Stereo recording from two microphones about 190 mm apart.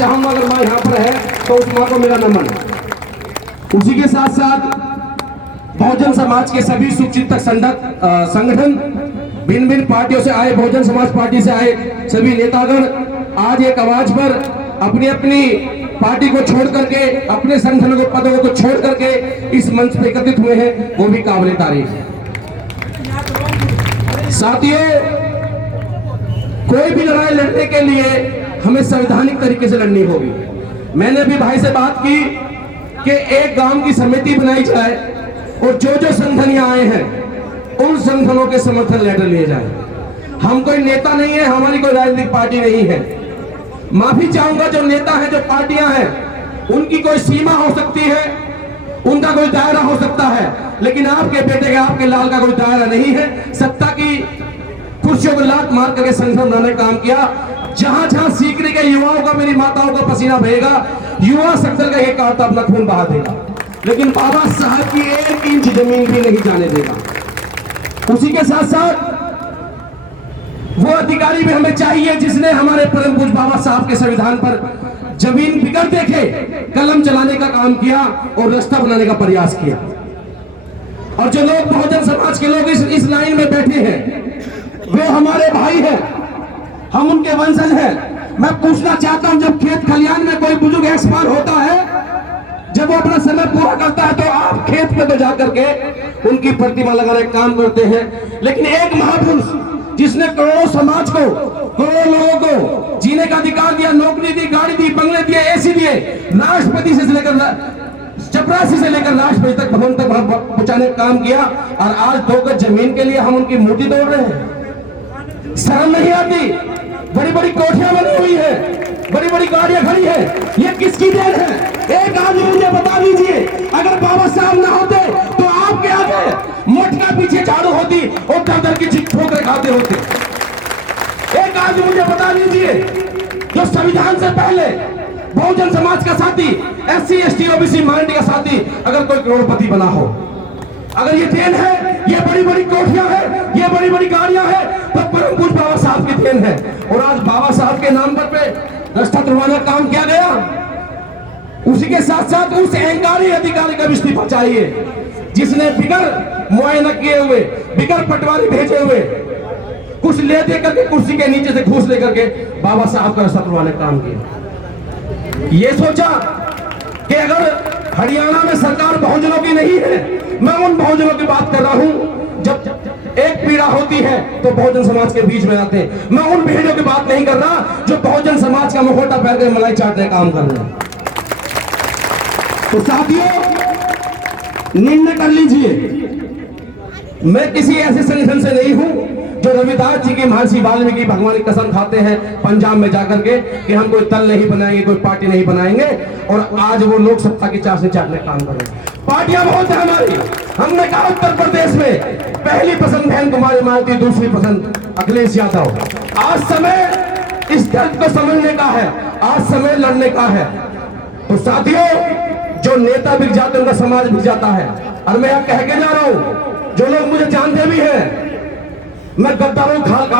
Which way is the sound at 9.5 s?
55° right (ahead or behind).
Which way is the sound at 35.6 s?
60° right (ahead or behind).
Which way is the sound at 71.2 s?
60° right (ahead or behind).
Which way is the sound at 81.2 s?
55° right (ahead or behind).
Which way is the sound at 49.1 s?
60° right (ahead or behind).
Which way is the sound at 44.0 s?
60° right (ahead or behind).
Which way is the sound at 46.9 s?
60° right (ahead or behind).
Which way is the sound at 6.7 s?
50° right (ahead or behind).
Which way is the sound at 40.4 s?
60° right (ahead or behind).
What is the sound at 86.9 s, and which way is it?
A man's voice, 25° left (ahead or behind).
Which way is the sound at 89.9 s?
55° left (ahead or behind).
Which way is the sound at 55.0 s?
60° right (ahead or behind).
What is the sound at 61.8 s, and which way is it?
A man's voice, 55° right (ahead or behind).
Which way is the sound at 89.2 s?
50° left (ahead or behind).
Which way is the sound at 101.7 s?
50° right (ahead or behind).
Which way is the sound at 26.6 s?
55° right (ahead or behind).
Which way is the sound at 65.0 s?
35° left (ahead or behind).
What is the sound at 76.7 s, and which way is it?
Speech, 60° right (ahead or behind).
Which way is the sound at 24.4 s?
60° right (ahead or behind).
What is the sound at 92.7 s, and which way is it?
Music, 55° left (ahead or behind).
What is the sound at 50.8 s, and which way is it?
A man's voice, 60° right (ahead or behind).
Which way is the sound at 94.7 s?
50° left (ahead or behind).